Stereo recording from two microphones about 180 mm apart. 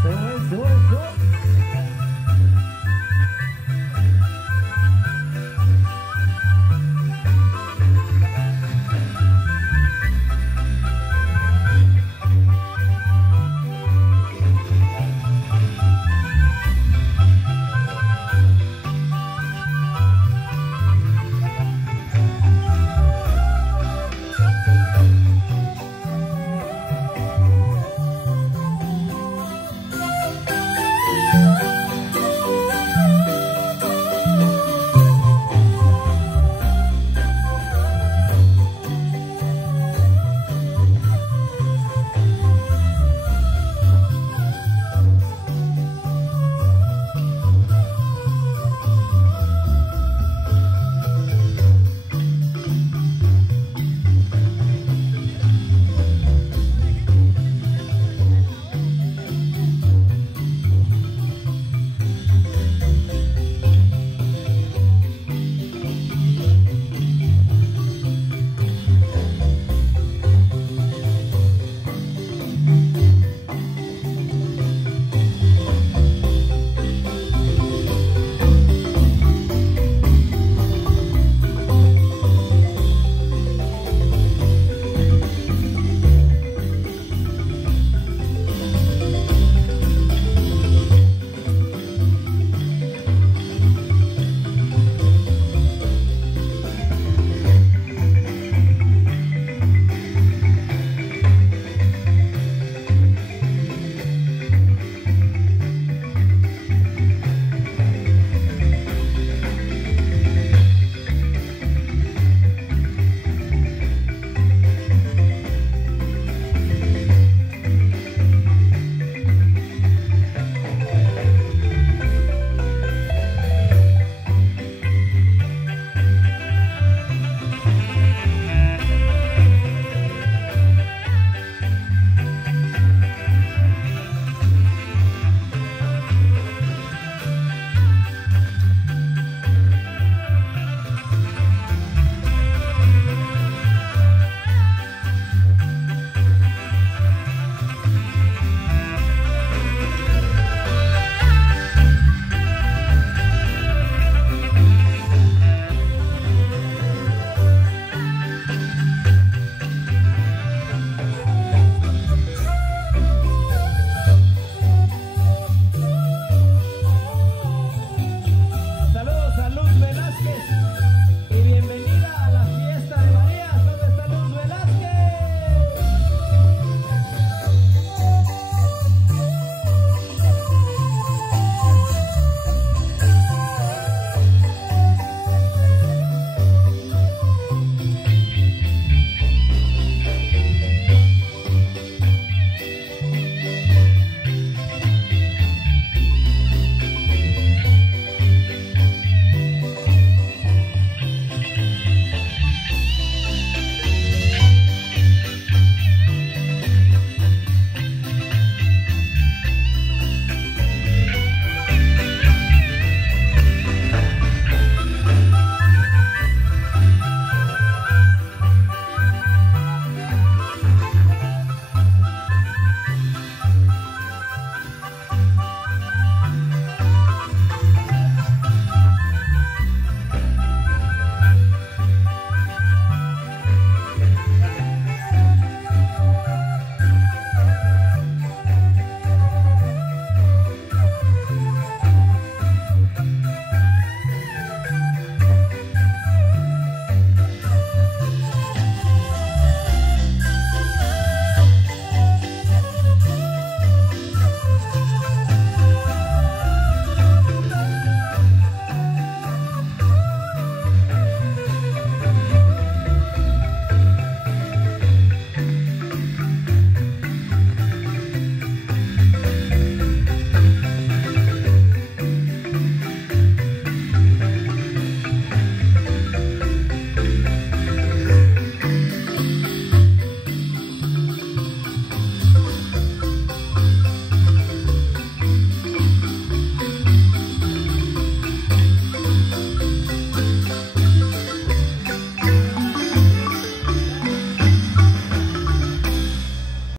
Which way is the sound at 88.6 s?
25° left (ahead or behind).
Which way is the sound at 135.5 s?
5° left (ahead or behind).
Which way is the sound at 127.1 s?
10° left (ahead or behind).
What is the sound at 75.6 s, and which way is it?
Music, 25° left (ahead or behind).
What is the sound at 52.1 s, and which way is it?
Marimba, 25° left (ahead or behind).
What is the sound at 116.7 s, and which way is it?
Music, 5° left (ahead or behind).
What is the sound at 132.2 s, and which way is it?
Music, 5° left (ahead or behind).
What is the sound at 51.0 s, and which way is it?
Music, 25° left (ahead or behind).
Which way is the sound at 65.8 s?
35° left (ahead or behind).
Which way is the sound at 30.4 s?
30° left (ahead or behind).